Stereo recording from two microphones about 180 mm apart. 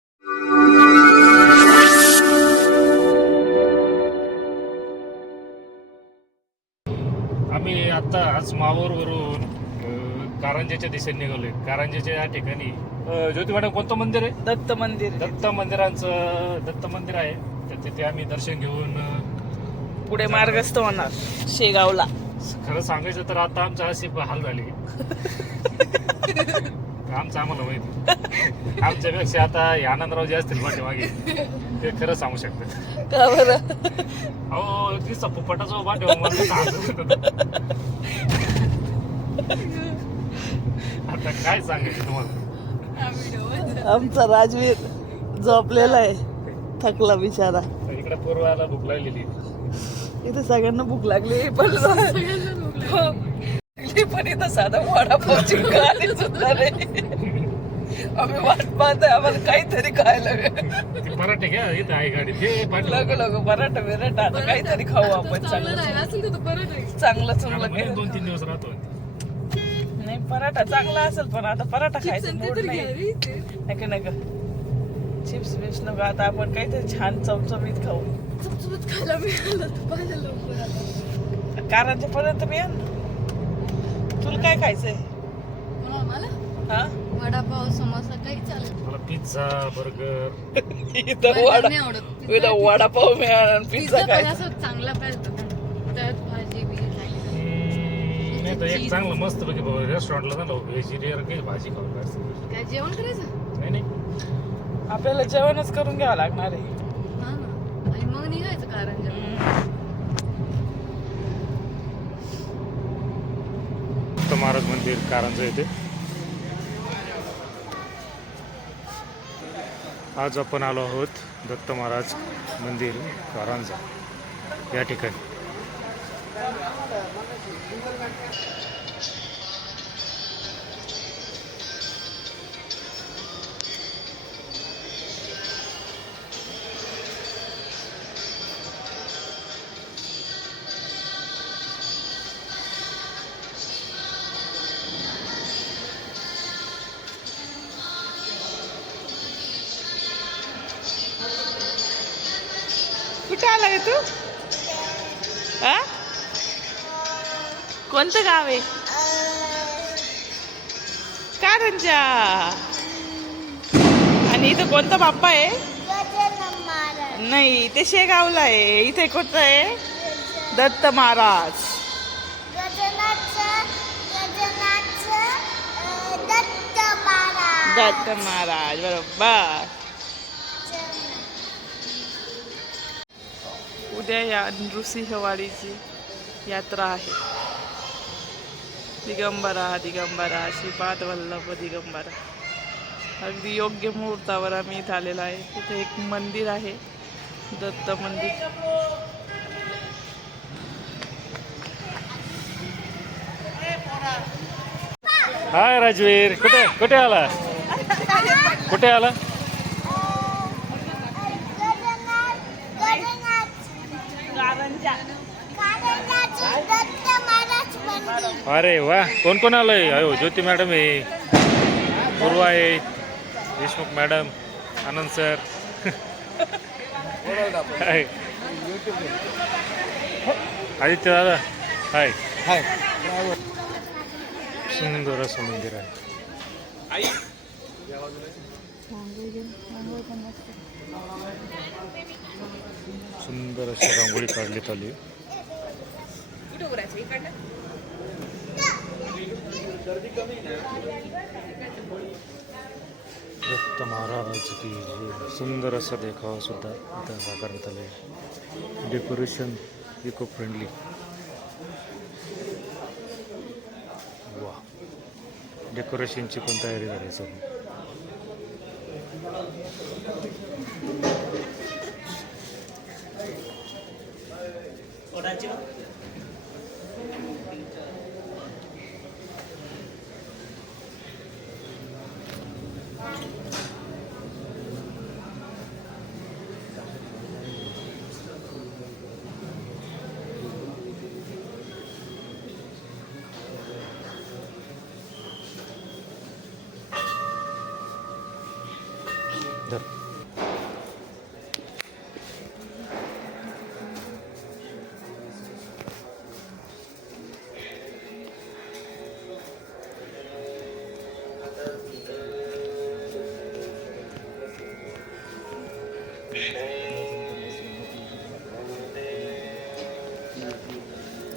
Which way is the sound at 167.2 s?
15° left (ahead or behind).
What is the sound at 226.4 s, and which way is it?
Speech, 90° left.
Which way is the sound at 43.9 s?
30° right (ahead or behind).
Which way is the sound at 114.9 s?
25° left (ahead or behind).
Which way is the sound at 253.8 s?
5° right (ahead or behind).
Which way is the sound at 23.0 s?
15° left (ahead or behind).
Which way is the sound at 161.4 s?
5° right (ahead or behind).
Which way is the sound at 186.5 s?
Centre (ahead or behind).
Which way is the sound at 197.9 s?
Centre (ahead or behind).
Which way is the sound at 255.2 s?
15° left (ahead or behind).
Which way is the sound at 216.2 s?
5° right (ahead or behind).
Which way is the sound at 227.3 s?
Centre (ahead or behind).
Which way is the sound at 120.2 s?
5° left (ahead or behind).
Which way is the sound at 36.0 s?
30° left (ahead or behind).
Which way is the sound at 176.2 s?
Centre (ahead or behind).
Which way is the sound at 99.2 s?
15° right (ahead or behind).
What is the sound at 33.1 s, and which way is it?
Speech, 25° left (ahead or behind).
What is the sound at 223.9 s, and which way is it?
A man's voice, centre (ahead or behind).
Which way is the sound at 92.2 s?
45° left (ahead or behind).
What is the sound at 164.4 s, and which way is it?
A woman's voice, 5° left (ahead or behind).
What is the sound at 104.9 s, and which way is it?
Speech, 15° left (ahead or behind).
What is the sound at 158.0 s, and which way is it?
Speech, 10° right (ahead or behind).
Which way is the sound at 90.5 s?
50° left (ahead or behind).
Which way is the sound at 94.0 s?
20° left (ahead or behind).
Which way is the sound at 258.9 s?
15° left (ahead or behind).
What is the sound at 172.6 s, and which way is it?
Children playing, 5° left (ahead or behind).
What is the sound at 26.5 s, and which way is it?
Speech, 15° left (ahead or behind).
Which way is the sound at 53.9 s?
Centre (ahead or behind).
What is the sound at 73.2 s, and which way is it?
Speech, 5° left (ahead or behind).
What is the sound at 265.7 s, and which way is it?
Speech, 5° left (ahead or behind).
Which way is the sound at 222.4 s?
5° left (ahead or behind).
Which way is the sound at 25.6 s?
15° left (ahead or behind).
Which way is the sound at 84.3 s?
35° left (ahead or behind).